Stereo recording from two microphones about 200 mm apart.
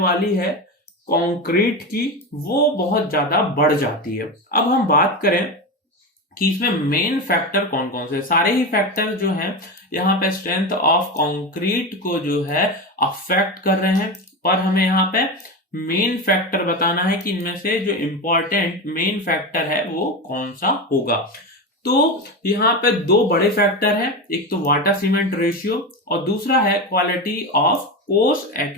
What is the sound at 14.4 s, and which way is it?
Speech, 50° left (ahead or behind).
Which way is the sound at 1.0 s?
50° left (ahead or behind).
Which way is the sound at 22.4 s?
50° left (ahead or behind).